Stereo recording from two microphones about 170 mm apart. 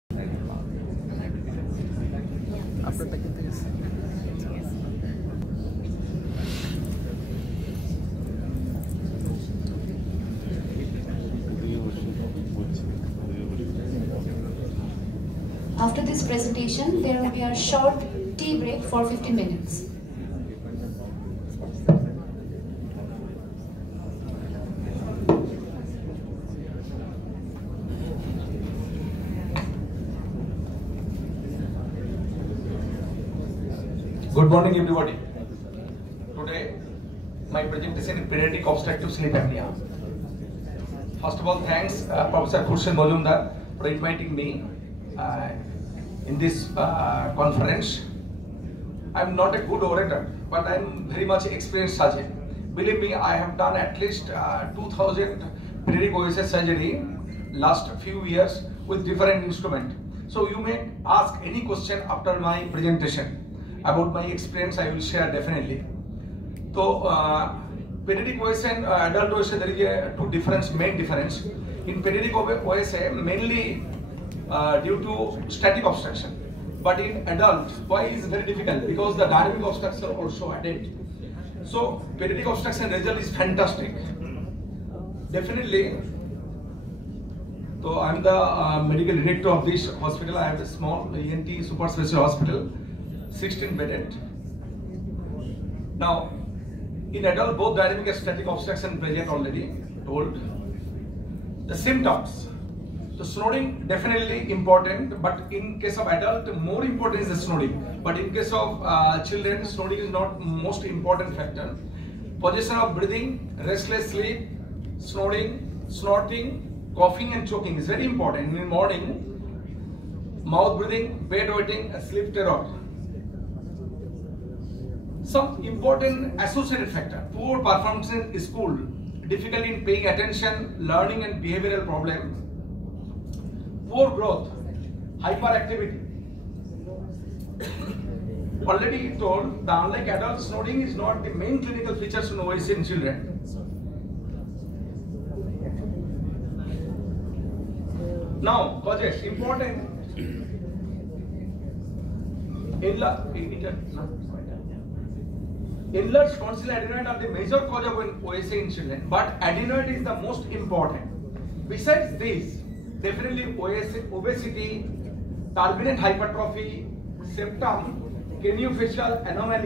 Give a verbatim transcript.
Aprieta aqui, tem isso. After this presentation, there will be a short tea break for fifteen minutes. Good morning, everybody. Today, my presentation is pediatric obstructive sleep apnea. First of all, thanks uh, Professor Khurshid Majumdar for inviting me uh, in this uh, conference. I'm not a good orator, but I'm very much experienced surgeon. Believe me, I have done at least uh, two thousand pediatric O S S surgery last few years with different instruments. So you may ask any question after my presentation. About my experience, I will share definitely. So, uh, pediatric O S S and uh, adult O S S, there is a two difference, main difference. In pediatric O S S, mainly uh, due to static obstruction. But in adult, why is very difficult? Because the dynamic obstruction are also added. So, pediatric obstruction result is fantastic. Definitely. So, I am the uh, medical director of this hospital. I have a small E N T super specialty hospital. sixteen bedded. Now, in adult, both dynamic and static obstruction present already told. The symptoms. The snoring definitely important, but in case of adult, more important is the snoring. But in case of uh, children, snoring is not most important factor. Position of breathing, restless sleep, snoring, snorting, coughing and choking is very important. In the morning, mouth breathing, bed wetting, sleep terror. Some important associated factor: poor performance in school, difficulty in paying attention, learning and behavioral problem, poor growth, hyperactivity. Already told, the unlike adult, snoring is not the main clinical features in O S S in children. Now, causes important. Enlarged tonsil adenoid are the major cause of O S S in children, but adenoid is the most important. Besides this, definitely O S S, obesity, turbinate hypertrophy, septum, craniofacial anomaly.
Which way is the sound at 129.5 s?
30° left (ahead or behind).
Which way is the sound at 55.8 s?
30° left (ahead or behind).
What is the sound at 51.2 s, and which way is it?
A man's voice, 30° left (ahead or behind).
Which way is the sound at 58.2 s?
30° left (ahead or behind).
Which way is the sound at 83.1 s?
30° left (ahead or behind).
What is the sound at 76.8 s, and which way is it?
A man's voice, 30° left (ahead or behind).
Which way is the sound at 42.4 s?
30° left (ahead or behind).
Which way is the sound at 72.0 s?
30° left (ahead or behind).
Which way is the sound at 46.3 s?
30° left (ahead or behind).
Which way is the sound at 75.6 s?
30° left (ahead or behind).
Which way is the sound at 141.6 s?
30° left (ahead or behind).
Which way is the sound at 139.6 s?
30° left (ahead or behind).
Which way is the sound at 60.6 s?
30° left (ahead or behind).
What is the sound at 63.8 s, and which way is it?
A man's voice, 30° left (ahead or behind).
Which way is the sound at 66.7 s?
30° left (ahead or behind).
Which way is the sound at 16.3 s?
30° left (ahead or behind).